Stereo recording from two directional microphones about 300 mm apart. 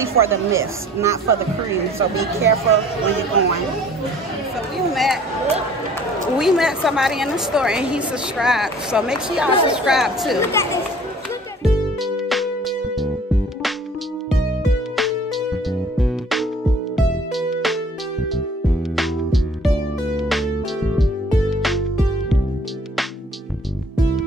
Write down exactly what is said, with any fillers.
For the mist, not for the cream. So be careful when you're going. So we met we met somebody in the store and he subscribed. So make sure y'all subscribe too.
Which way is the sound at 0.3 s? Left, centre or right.
Right.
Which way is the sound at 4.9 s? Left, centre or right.
Centre.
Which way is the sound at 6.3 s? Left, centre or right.
Centre.